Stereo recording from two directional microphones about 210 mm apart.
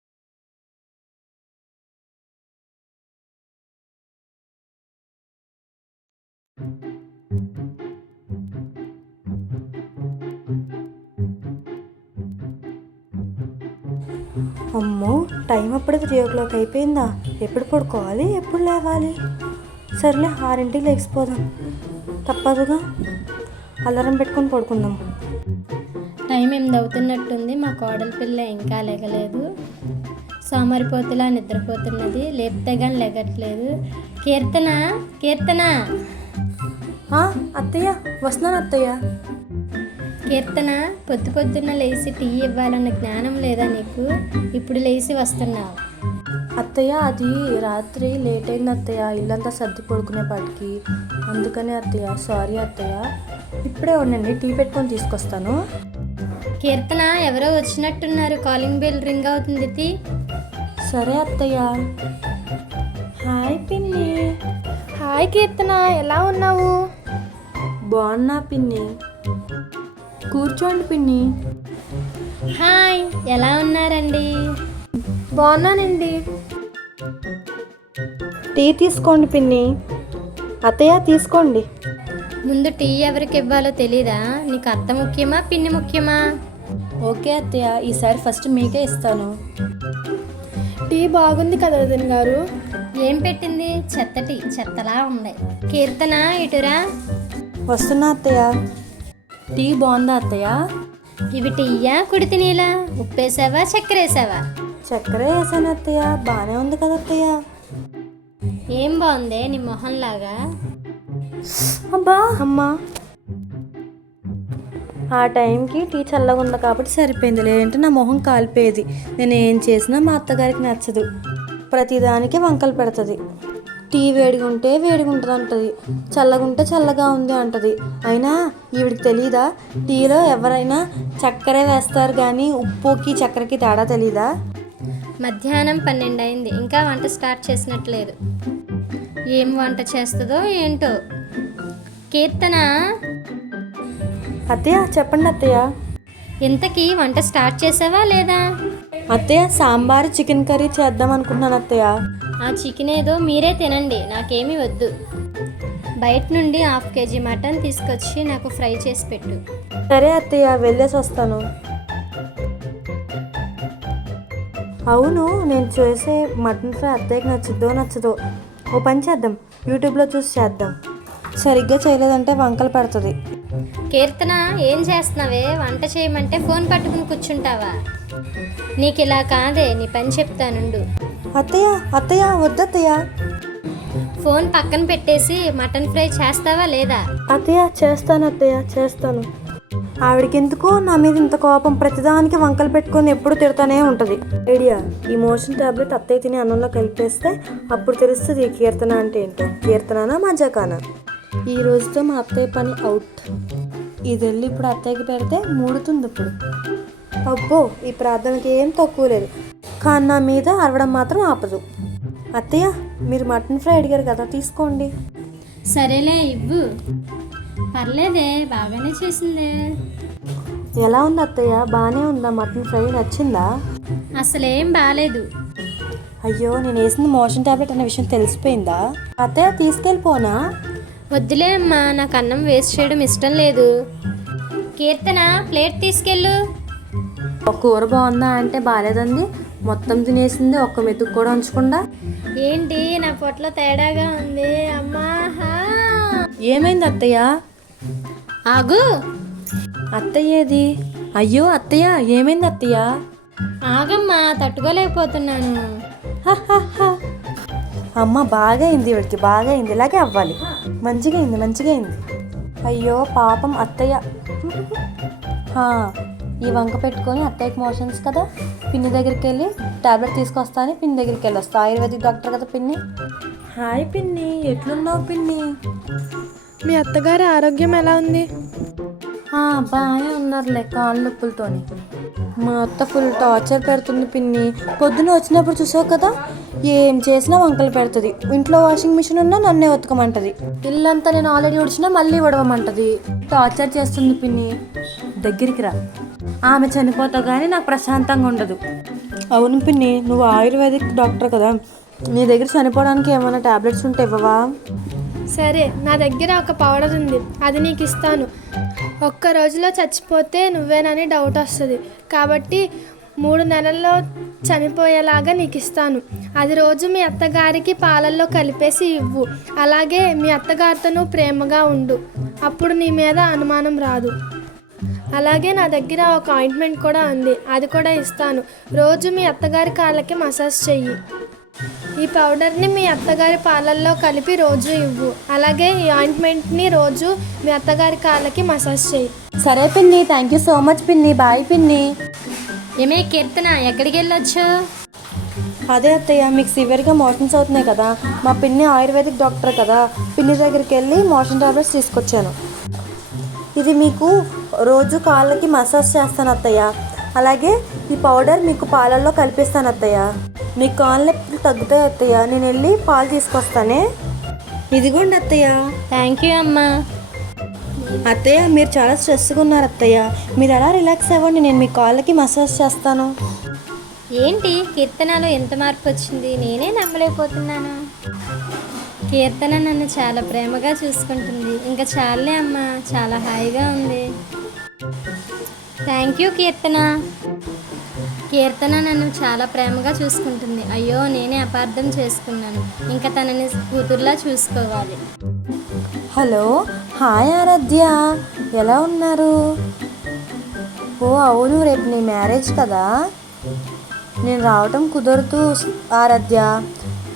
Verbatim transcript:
అమ్మో, టైం అప్పుడే త్రీ ఓ క్లాక్ అయిపోయిందా? ఎప్పుడు పడుకోవాలి, ఎప్పుడు లేవాలి? సర్లే, ఆరింటికి లేచిపోదాం. తప్పదుగా, అలారం పెట్టుకొని పడుకుందాం. టైం ఎనిమిది అవుతున్నట్టుంది. మా కోడలి పిల్ల ఇంకా లెగలేదు. సోమరిపోతులా నిద్రపోతున్నది. లేపితే కానీ లెగట్లేదు. కీర్తన, కీర్తన. అత్తయ్య, వస్తున్నాను అత్తయ్య. కీర్తన, పొద్దు పొద్దున్న లేచి టీ ఇవ్వాలన్న జ్ఞానం లేదా నీకు? ఇప్పుడు లేచి వస్తున్నావు. అత్తయ్య, అది రాత్రి లేట్ అయింది అత్తయ్య, ఇల్లంతా సర్ది పడుకునేపాటికి. అందుకనే అత్తయ్య, సారీ అత్తయ్య. ఇప్పుడే ఉండండి, టీ పెట్టుకొని తీసుకొస్తాను. కీర్తన, ఎవరో వచ్చినట్టున్నారు. కాలింగ్ బెల్ రింగ్ అవుతుంది. సరే అత్తయ్య. హాయ్ పిన్ని. హాయ్ కీర్తన, ఎలా ఉన్నావు? బాగున్నా పిన్ని. కూర్చోండి పిన్ని. హాయ్, ఎలా ఉన్నారండి? బాగున్నానండి. టీ తీసుకోండి పిన్ని. అత్తయ్య, తీసుకోండి. ముందు టీ ఎవరికి ఇవ్వాలో తెలీదా? నీకు అత్త ముఖ్యమా, పిన్ని ముఖ్యమా? ఓకే అత్తయ్య, ఈసారి ఫస్ట్ మీకే ఇస్తాను. టీ బాగుంది కదా వదిన గారు? ఏం పెట్టింది? చెత్త టీ, చెత్తలా ఉంది. కీర్తన, ఇటురా. వస్తున్నా అత్తయ్య. టీ బాగుందా అత్తయ్య? ఇవి టీయా, కుడితి నీలా? ఉప్పేసావా, చక్కెర వేసావా? చక్కెర వేసాను అత్తయ్య. బాగానే ఉంది కదా అత్తయ్య? ఏం బాగుందే నీ మొహంలాగా? అబ్బా అమ్మా, ఆ టైంకి టీ చల్లగా ఉంది కాబట్టి సరిపోయింది. లేదంటే నా మొహం కాలిపోయేది. నేను ఏం చేసినా మా అత్తగారికి నచ్చదు. ప్రతిదానికి వంకలు పెడుతుంది. టీ వేడిగా ఉంటే వేడిగా ఉంటుంది అంటది, చల్లగా ఉంటే చల్లగా ఉంది అంటది. అయినా ఈవిడికి తెలీదా? టీలో ఎవరైనా చక్కెర వేస్తారు కానీ ఉప్పుకి చక్కెరకి తేడా తెలీదా? మధ్యాహ్నం పన్నెండు అయింది, ఇంకా వంట స్టార్ట్ చేసినట్లేదు. ఏం వంట చేస్తుందో ఏంటో. కీర్తన. అత్తయ్య, చెప్పండి అత్తయ్య. ఇంతకీ వంట స్టార్ట్ చేసావా లేదా? అత్తయ్య, సాంబారు చికెన్ కర్రీ చేద్దాం అనుకుంటున్నాను అత్తయ్య. ఆ చికెన్ ఏదో మీరే తినండి, నాకేమీ వద్దు. బయట నుండి హాఫ్ కేజీ మటన్ తీసుకొచ్చి నాకు ఫ్రై చేసి పెట్టు. సరే అత్తయ్య, వెళ్ళేసి వస్తాను. అవును, నేను చేసే మటన్ ఫ్రై అత్తయ్యకి నచ్చుద్దో నచ్చదో. ఓ పని చేద్దాం, యూట్యూబ్లో చూసి చేద్దాం. సరిగ్గా చేయలేదంటే వంకలు పెడుతుంది. కీర్తన, ఏం చేస్తున్నావే? వంట చేయమంటే ఫోన్ పట్టుకుని కూర్చుంటావా? నీకు ఇలా కాదే, నీ పని చెప్తానుండు. అత్తయ్య, అత్తయ్య, వద్దత్తయ్య. ఫోన్ పక్కన పెట్టేసి మటన్ ఫ్రై చేస్తావా లేదా? అత్తయ్య, చేస్తాను అత్తయ్య, చేస్తాను. ఆవిడకి ఎందుకో నా మీద ఇంత కోపం. ప్రతిదానికి వంకలు పెట్టుకొని ఎప్పుడు తిడతానే ఉంటుంది. ఐడియా, ఈ మోషన్ టాబ్లెట్ అత్తయ్య తిని అన్నంలో కలిపేస్తే అప్పుడు తెలుస్తుంది కీర్తన అంటే ఏంటో. కీర్తననా మజాకానా? ఈ రోజుతో మా అత్తయ్య పని అవుట్. ఇది వెళ్ళి ఇప్పుడు అత్తయ్యకి పెడితే మూడుతుంది. ఇప్పుడు అబ్బో, ఈ ప్రార్థనకి ఏం తక్కువ లేదు. కానీ నా మీద అరవడం మాత్రం ఆపదు. అత్తయ్య, మీరు మటన్ ఫ్రై అడిగారు కదా, తీసుకోండి. సరేలే ఇవ్వు. పర్లేదే, బాగానే చేసిందే. ఎలా ఉంది అత్తయ్య? బాగానే ఉందా? మటన్ ఫ్రై నచ్చిందా? అసలేం బాగాలేదు. అయ్యో, నేను వేసింది మోషన్ టాబ్లెట్ అనే విషయం తెలిసిపోయిందా? అత్తయ్య తీసుకెళ్ళిపోనా? వద్దులే అమ్మా, నాకు అన్నం వేస్ట్ చేయడం ఇష్టం లేదు. కీర్తన, ప్లేట్ తీసుకెళ్ళు. కూర బాగుందా అంటే బాగాలేదండి. మొత్తం తినేసింది, ఒక్క మెతుకు కూడా ఉంచకుండా. ఏంటి నా పొట్ల తేడాగా ఉంది అమ్మా? ఏమైంది అత్తయ్య? ఆగు. అత్తయ్య ఏది? అయ్యో అత్తయ్య, ఏమైంది అత్తయ్య? ఆగమ్మా, తట్టుకోలేకపోతున్నాను. అమ్మ బాగా అయింది, వీడికి బాగా అయింది. ఇలాగే అవ్వాలి. మంచిగా అయింది, మంచిగా అయింది. అయ్యో పాపం అత్తయ్య. ఈ వంక పెట్టుకొని అత్తయ్యకి మోషన్స్ కదా, పిన్ని దగ్గరికి వెళ్ళి టాబ్లెట్ తీసుకొస్తా అని పిన్ని దగ్గరికి వెళ్ళి వస్తా. ఆయుర్వేదిక్ డాక్టర్ కదా పిన్ని. హాయ్ పిన్ని, ఎట్లున్నావు పిన్ని? మీ అత్తగారి ఆరోగ్యం ఎలా ఉంది? బాగానే ఉన్నారులే, కాళ్ళ నొప్పులతోని. మా అత్త ఫుల్ టార్చర్ పెడుతుంది పిన్ని. పొద్దున్న వచ్చినప్పుడు చూసావు కదా, ఏం చేసినా వంకలు పెడుతుంది. ఇంట్లో వాషింగ్ మిషన్ ఉన్నా నన్నే ఉతకమంటది. ఇల్లంతా నేను ఆల్రెడీ ఉడిచినా మళ్ళీ ఉడవమంటది. టార్చర్ చేస్తుంది పిన్ని. దగ్గరికి రా, ఆమె చనిపోతా కానీ నాకు ప్రశాంతంగా ఉండదు. అవును పిన్ని, నువ్వు ఆయుర్వేదిక్ డాక్టర్ కదా, నీ దగ్గర చనిపోవడానికి ఏమైనా టాబ్లెట్స్ ఉంటే ఇవ్వవా? సరే, నా దగ్గర ఒక పౌడర్ ఉంది, అది నీకు ఇస్తాను. ఒక్క రోజులో చచ్చిపోతే నువ్వేనని డౌట్ వస్తుంది కాబట్టి మూడు నెలల్లో చనిపోయేలాగా నీకు ఇస్తాను. అది రోజు మీ అత్తగారికి పాలల్లో కలిపేసి ఇవ్వు. అలాగే మీ అత్తగారితో నువ్వు ప్రేమగా ఉండు, అప్పుడు నీ మీద అనుమానం రాదు. అలాగే నా దగ్గర ఒక ఆయింట్మెంట్ కూడా ఉంది, అది కూడా ఇస్తాను. రోజు మీ అత్తగారి కాళ్ళకి మసాజ్ చెయ్యి. ఈ పౌడర్ని మీ అత్తగారి పాలల్లో కలిపి రోజు ఇవ్వు. అలాగే ఈ ఆయింట్మెంట్ని రోజు మీ అత్తగారి కాళ్ళకి మసాజ్ చెయ్యి. సరే పిన్ని, థ్యాంక్ యూ సో మచ్ పిన్ని. బాయ్ పిన్ని. ఏమే కీర్తన, ఎక్కడికి వెళ్ళొచ్చు? అదే అత్తయ్య, మీకు సివియర్గా మోషన్స్ అవుతున్నాయి కదా, మా పిన్ని ఆయుర్వేదిక్ డాక్టర్ కదా, పిన్ని దగ్గరికి వెళ్ళి మోషన్ టాబ్లెట్స్ తీసుకొచ్చాను. ఇది మీకు రోజు కాళ్ళకి మసాజ్ చేస్తాను అత్తయ్య. అలాగే ఈ పౌడర్ మీకు పాలల్లో కలిపిస్తాను అత్తయ్య. మీకు కాళ్ళ నొప్పులు తగ్గుతాయి అత్తయ్య. నేను వెళ్ళి పాలు తీసుకొస్తానే. ఇదిగోండి అత్తయ్య. థ్యాంక్ యూ అమ్మా. అత్తయ్య, మీరు చాలా స్ట్రెస్గా ఉన్నారు అత్తయ్య, మీరు ఎలా రిలాక్స్ అవ్వండి, నేను మీ కాళ్ళకి మసాజ్ చేస్తాను. ఏంటి కీర్తనలో ఎంత మార్పు వచ్చింది? నేనే నమ్మలేకపోతున్నాను. కీర్తన నన్ను చాలా ప్రేమగా చూసుకుంటుంది. ఇంకా చాలే అమ్మా, చాలా హాయిగా ఉంది. థ్యాంక్ యూ కీర్తన. కీర్తన నన్ను చాలా ప్రేమగా చూసుకుంటుంది. అయ్యో, నేనే అపార్థం చేసుకున్నాను. ఇంకా తనని కూతుర్లా చూసుకోవాలి. హలో, హాయ్ ఆరాధ్య, ఎలా ఉన్నారు? ఓ అవును, రేపు నీ మ్యారేజ్ కదా, నేను రావటం కుదరదు ఆరాధ్య.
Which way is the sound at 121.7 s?
15° right (ahead or behind).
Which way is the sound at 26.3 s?
30° right (ahead or behind).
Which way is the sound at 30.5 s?
35° right (ahead or behind).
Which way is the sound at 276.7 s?
50° right (ahead or behind).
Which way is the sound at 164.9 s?
15° right (ahead or behind).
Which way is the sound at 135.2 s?
40° right (ahead or behind).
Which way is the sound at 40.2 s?
35° right (ahead or behind).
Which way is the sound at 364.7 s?
40° right (ahead or behind).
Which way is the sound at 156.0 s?
35° right (ahead or behind).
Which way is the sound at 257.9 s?
15° right (ahead or behind).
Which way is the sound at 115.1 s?
5° right (ahead or behind).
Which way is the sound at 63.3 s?
30° right (ahead or behind).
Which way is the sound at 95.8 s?
40° right (ahead or behind).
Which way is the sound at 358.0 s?
10° right (ahead or behind).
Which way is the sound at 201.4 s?
20° right (ahead or behind).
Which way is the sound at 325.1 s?
40° right (ahead or behind).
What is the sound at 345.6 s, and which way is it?
A woman's voice, 30° right (ahead or behind).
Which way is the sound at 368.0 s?
40° right (ahead or behind).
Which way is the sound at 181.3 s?
25° right (ahead or behind).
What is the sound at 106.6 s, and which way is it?
Speech, 30° right (ahead or behind).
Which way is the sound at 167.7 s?
15° right (ahead or behind).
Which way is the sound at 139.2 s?
45° right (ahead or behind).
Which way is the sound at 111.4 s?
15° right (ahead or behind).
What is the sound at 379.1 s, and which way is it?
A woman's voice, 40° right (ahead or behind).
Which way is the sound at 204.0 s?
20° right (ahead or behind).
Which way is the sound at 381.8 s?
40° right (ahead or behind).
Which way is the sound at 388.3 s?
45° right (ahead or behind).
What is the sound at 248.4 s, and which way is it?
A woman's voice, 50° right (ahead or behind).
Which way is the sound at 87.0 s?
30° right (ahead or behind).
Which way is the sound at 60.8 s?
20° right (ahead or behind).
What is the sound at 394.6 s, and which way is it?
A woman's voice, 45° right (ahead or behind).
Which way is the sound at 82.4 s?
40° right (ahead or behind).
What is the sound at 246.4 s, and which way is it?
A woman's voice, 30° right (ahead or behind).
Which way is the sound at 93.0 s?
40° right (ahead or behind).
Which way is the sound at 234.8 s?
40° right (ahead or behind).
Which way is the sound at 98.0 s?
25° right (ahead or behind).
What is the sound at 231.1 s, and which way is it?
A woman's voice, 40° right (ahead or behind).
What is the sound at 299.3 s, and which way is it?
A woman's voice, 25° right (ahead or behind).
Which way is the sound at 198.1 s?
10° right (ahead or behind).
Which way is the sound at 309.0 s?
45° right (ahead or behind).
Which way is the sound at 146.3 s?
35° right (ahead or behind).